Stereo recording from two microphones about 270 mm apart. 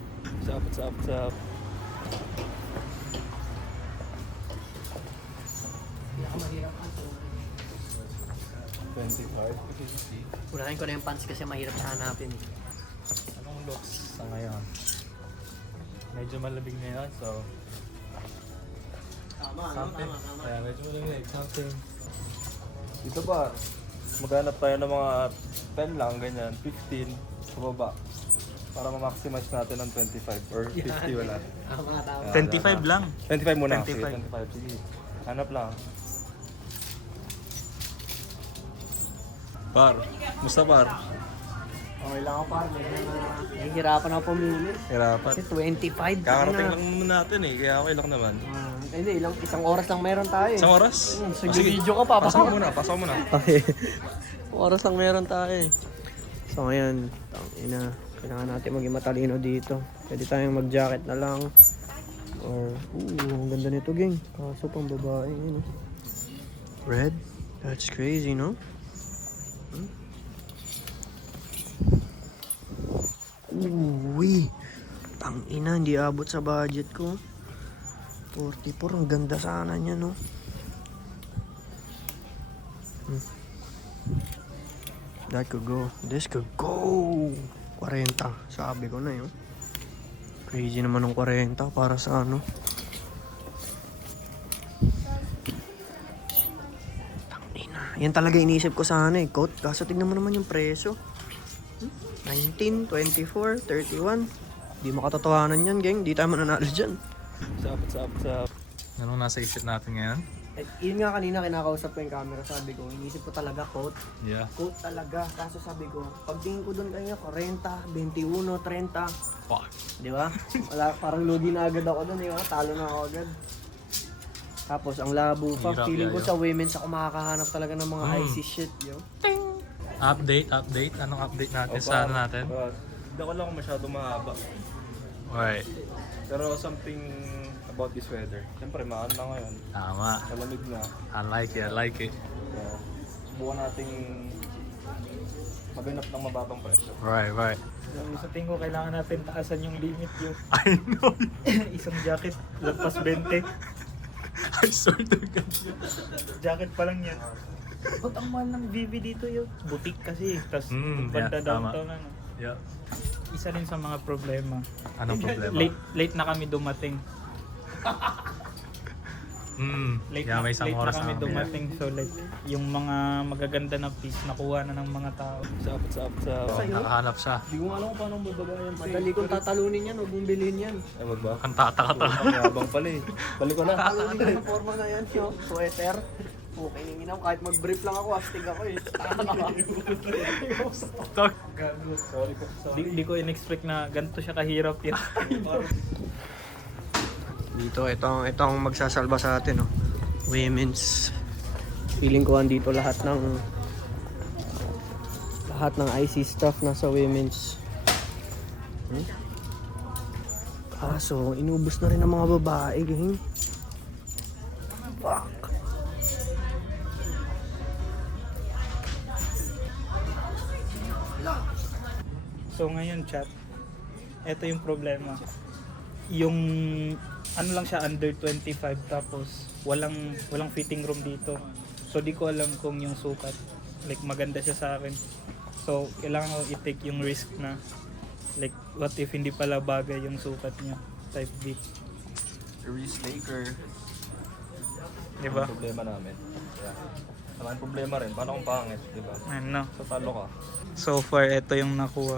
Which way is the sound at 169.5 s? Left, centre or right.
Centre.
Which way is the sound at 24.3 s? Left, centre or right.
Centre.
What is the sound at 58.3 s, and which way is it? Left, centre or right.
Speech, centre.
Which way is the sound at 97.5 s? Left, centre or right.
Centre.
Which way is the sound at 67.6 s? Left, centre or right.
Centre.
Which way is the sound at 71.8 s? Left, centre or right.
Right.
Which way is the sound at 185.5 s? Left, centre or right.
Centre.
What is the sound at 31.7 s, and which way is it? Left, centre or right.
Speech, left.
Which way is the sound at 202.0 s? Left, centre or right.
Centre.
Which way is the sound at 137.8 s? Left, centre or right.
Centre.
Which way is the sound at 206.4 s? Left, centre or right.
Centre.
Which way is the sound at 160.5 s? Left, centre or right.
Centre.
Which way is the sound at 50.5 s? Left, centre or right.
Left.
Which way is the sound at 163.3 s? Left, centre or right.
Centre.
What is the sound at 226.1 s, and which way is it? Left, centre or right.
Mantra, centre.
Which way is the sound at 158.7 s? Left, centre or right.
Centre.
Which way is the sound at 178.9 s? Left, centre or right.
Centre.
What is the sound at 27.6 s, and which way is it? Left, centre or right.
Speech, centre.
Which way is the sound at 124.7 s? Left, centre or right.
Centre.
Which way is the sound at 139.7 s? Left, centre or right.
Centre.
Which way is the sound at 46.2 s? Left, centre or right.
Centre.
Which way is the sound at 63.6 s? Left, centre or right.
Centre.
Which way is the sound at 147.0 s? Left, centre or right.
Centre.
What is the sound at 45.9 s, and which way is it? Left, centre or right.
Speech, centre.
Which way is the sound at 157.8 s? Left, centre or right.
Centre.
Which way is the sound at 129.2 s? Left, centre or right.
Centre.